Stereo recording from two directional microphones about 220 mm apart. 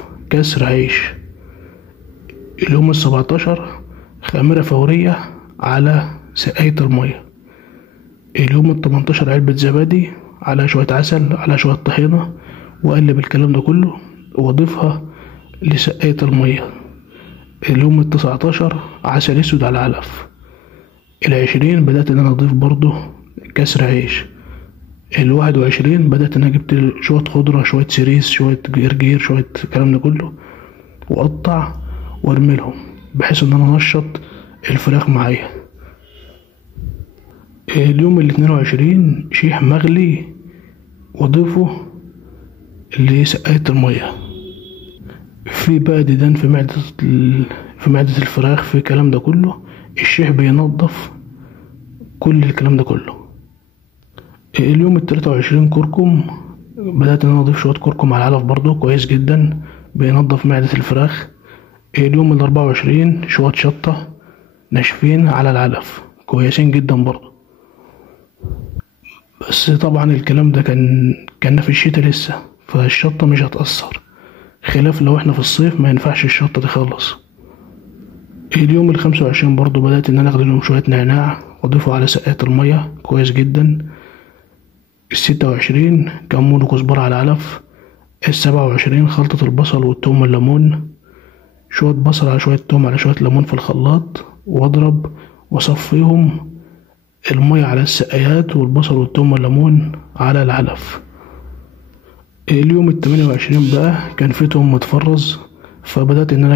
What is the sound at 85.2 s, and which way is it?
Speech, 40° left (ahead or behind).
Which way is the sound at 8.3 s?
40° left (ahead or behind).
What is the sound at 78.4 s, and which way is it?
A man's voice, 35° left (ahead or behind).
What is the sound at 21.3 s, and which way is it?
A man's voice, 40° left (ahead or behind).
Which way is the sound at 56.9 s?
35° left (ahead or behind).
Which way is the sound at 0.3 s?
40° left (ahead or behind).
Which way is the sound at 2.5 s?
40° left (ahead or behind).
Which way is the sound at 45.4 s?
40° left (ahead or behind).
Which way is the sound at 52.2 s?
40° left (ahead or behind).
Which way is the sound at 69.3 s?
35° left (ahead or behind).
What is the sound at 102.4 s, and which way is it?
Speech, 40° left (ahead or behind).